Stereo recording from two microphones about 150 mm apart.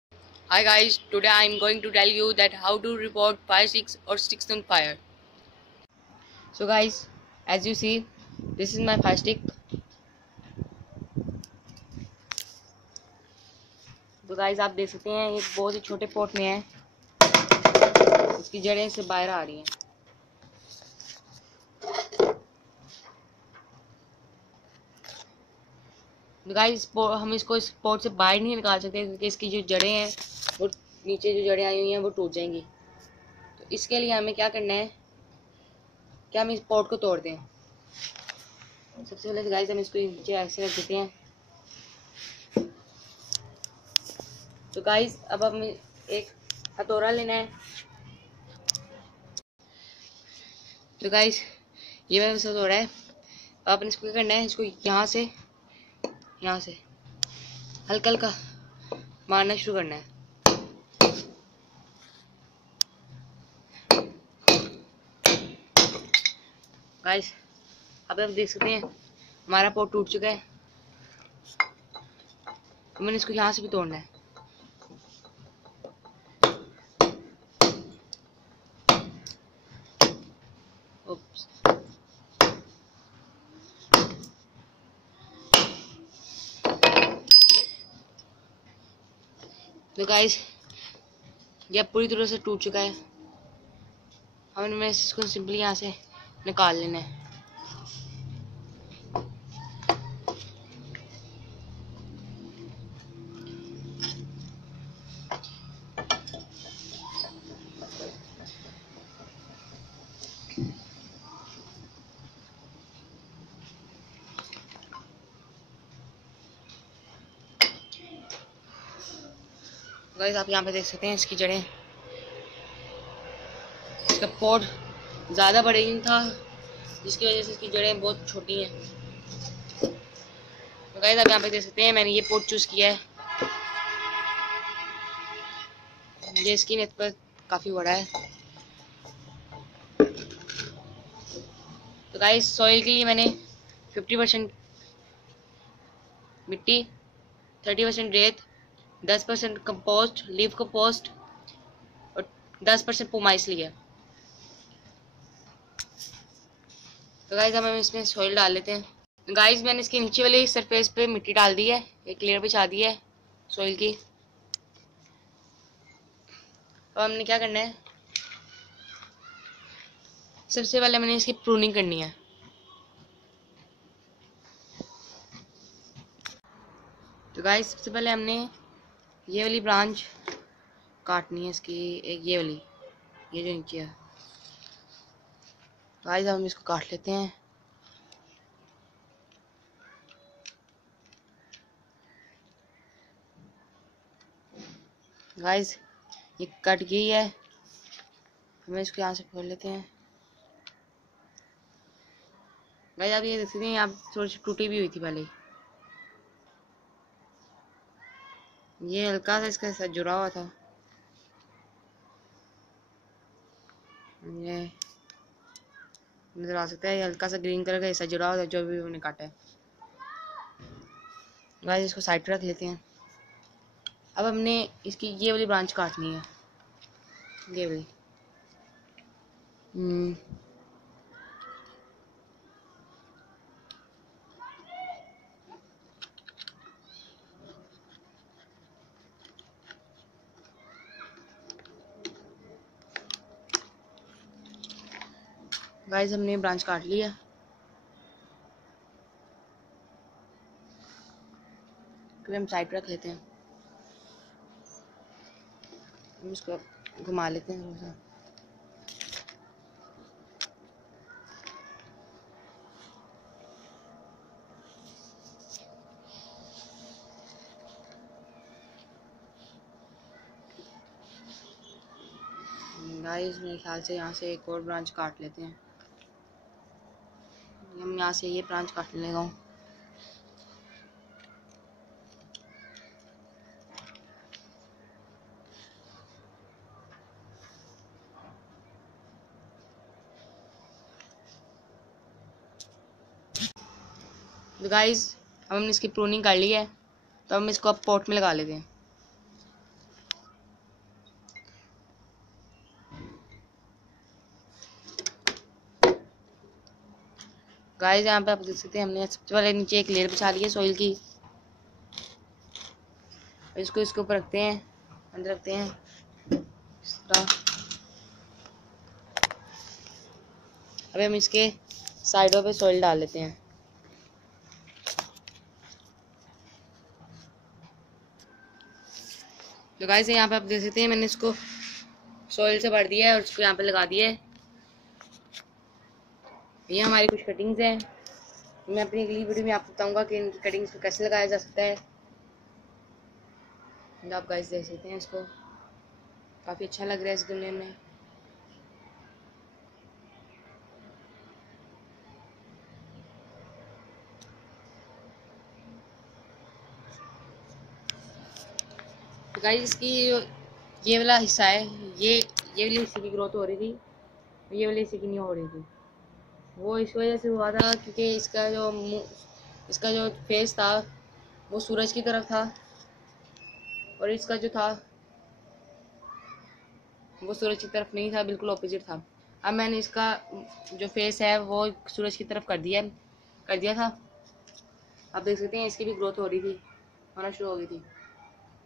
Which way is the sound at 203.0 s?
25° right (ahead or behind).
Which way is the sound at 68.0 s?
20° right (ahead or behind).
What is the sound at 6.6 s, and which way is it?
A woman's voice, 10° right (ahead or behind).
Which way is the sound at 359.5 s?
15° right (ahead or behind).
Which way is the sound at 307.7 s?
10° right (ahead or behind).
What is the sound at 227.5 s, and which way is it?
Speech, 15° right (ahead or behind).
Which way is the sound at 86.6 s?
Centre (ahead or behind).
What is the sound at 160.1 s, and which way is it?
A woman's voice, 10° right (ahead or behind).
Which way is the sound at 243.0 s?
25° left (ahead or behind).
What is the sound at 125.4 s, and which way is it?
Speech, 20° right (ahead or behind).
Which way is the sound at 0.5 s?
5° left (ahead or behind).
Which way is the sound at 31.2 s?
15° right (ahead or behind).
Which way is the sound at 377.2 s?
10° right (ahead or behind).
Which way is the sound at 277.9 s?
20° right (ahead or behind).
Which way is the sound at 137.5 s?
10° right (ahead or behind).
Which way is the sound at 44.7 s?
20° right (ahead or behind).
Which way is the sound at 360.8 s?
5° left (ahead or behind).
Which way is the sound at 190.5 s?
55° left (ahead or behind).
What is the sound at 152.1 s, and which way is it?
A woman's voice, 15° right (ahead or behind).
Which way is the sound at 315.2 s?
15° right (ahead or behind).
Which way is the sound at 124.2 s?
5° right (ahead or behind).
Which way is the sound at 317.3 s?
30° right (ahead or behind).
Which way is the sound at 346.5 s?
10° right (ahead or behind).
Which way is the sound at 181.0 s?
15° right (ahead or behind).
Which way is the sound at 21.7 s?
5° right (ahead or behind).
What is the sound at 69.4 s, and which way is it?
A man's voice, 15° right (ahead or behind).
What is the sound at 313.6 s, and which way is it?
Speech, centre (ahead or behind).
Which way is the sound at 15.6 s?
Centre (ahead or behind).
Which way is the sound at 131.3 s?
15° right (ahead or behind).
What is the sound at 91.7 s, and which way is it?
A man's voice, 25° right (ahead or behind).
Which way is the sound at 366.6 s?
Centre (ahead or behind).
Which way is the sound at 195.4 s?
10° right (ahead or behind).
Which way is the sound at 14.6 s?
15° right (ahead or behind).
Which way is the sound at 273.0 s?
5° right (ahead or behind).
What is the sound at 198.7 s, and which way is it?
Speech, 15° right (ahead or behind).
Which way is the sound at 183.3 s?
15° right (ahead or behind).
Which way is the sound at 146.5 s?
15° right (ahead or behind).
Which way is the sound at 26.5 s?
10° right (ahead or behind).